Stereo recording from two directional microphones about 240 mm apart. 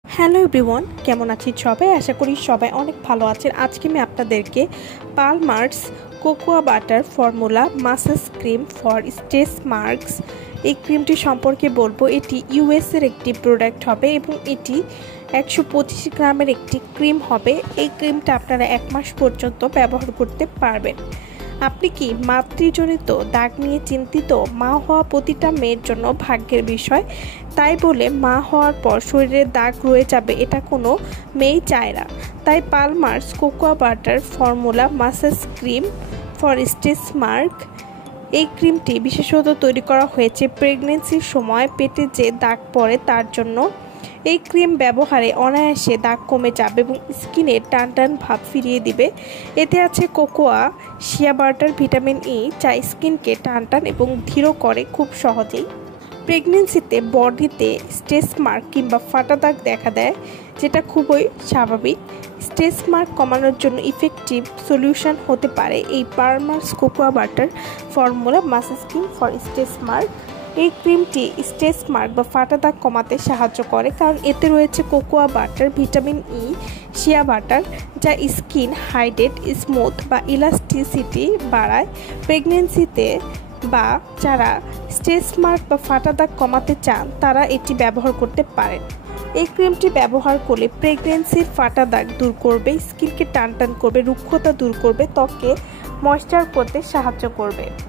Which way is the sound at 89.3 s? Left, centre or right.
Right.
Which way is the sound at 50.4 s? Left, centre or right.
Right.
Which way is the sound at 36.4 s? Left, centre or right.
Right.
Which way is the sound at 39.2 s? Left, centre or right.
Right.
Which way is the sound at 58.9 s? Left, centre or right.
Right.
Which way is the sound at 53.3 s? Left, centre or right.
Right.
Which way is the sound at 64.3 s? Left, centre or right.
Right.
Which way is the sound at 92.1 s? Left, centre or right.
Centre.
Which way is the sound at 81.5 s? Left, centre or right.
Right.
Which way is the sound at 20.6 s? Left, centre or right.
Right.